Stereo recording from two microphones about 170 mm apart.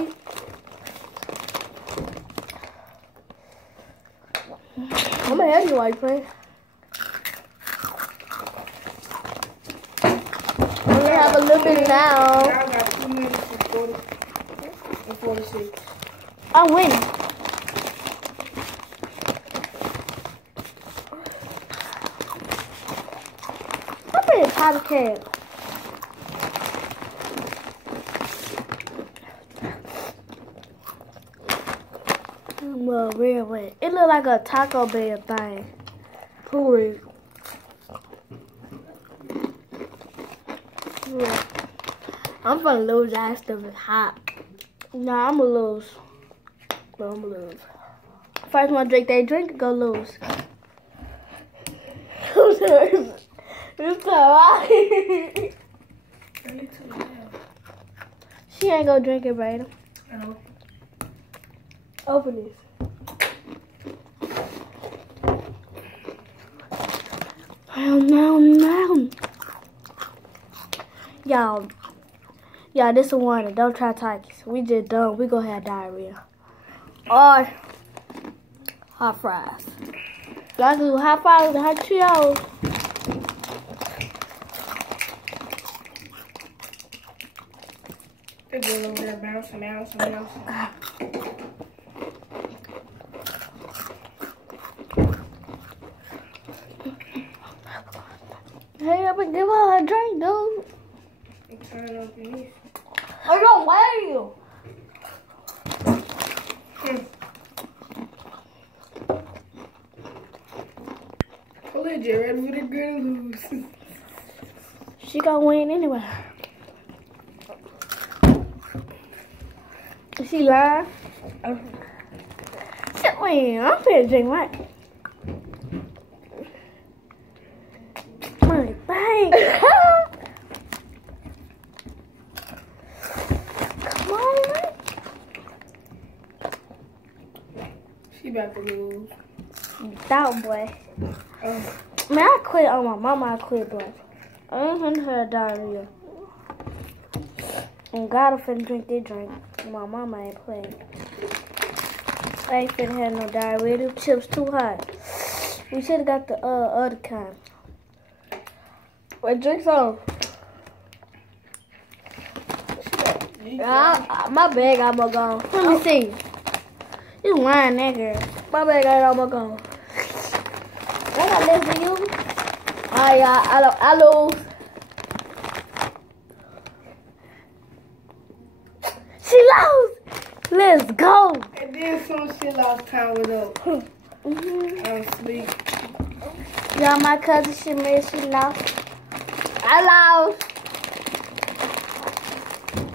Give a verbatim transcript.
How many heads do I play? We only have a little bit now. Now I got two minutes and forty and forty-six. I win. I'm pretty podcast. Well, real wet. It look like a Taco Bell thing. For real. Yeah. I'm gonna lose that stuff is hot. Nah, I'm gonna lose. But I'm gonna lose. First one drink they drink, go lose. It's alright. She ain't gonna drink it, Brayden. No. Open this. Oh, no, no. Y'all, y'all, this is a warning. Don't try Takis. We just don't. We gonna have diarrhea. Or hot fries. Y'all do hot fries and hot Cheetos. They're good over there bouncing, bouncing, bouncing. Hey, up and give her a drink, dude. I'm trying to open this. Oh, no, wait. Hmm. Oh, legit, ready for the girl to lose. She gonna win anyway. Is she lying? Wait, I'm finna drink right. Bang! Come on. She about to lose. That boy. Oh. Man, I quit on my mama. I quit, boy. I ain't gonna have diarrhea. And God, I'm finna drink this drink. My mama ain't playing. I ain't finna have no diarrhea. Them chips too hot. We should've got the uh, other kind. What drinks on? I, I, my bag almost gone. Let me see. You lying, that girl. My bag ain't almost gone. I got less than you. I, I, I, I lose. She lost. Let's go. And then soon she lost time with up. Mm-hmm. I'm asleep. Y'all, my cousin, she made, she lost. I lost.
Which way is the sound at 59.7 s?
65° right (ahead or behind).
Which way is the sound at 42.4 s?
25° right (ahead or behind).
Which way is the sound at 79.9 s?
60° right (ahead or behind).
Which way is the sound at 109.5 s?
Centre (ahead or behind).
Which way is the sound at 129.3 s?
15° right (ahead or behind).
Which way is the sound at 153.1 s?
20° right (ahead or behind).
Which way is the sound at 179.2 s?
5° right (ahead or behind).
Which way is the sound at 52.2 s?
25° right (ahead or behind).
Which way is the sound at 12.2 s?
30° right (ahead or behind).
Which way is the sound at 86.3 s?
65° right (ahead or behind).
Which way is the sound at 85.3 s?
25° right (ahead or behind).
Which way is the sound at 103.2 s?
30° right (ahead or behind).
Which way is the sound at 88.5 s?
65° right (ahead or behind).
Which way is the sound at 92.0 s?
5° left (ahead or behind).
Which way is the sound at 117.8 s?
25° right (ahead or behind).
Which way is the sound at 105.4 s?
30° right (ahead or behind).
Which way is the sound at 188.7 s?
30° right (ahead or behind).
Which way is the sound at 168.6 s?
5° right (ahead or behind).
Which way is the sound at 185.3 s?
65° right (ahead or behind).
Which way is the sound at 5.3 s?
20° right (ahead or behind).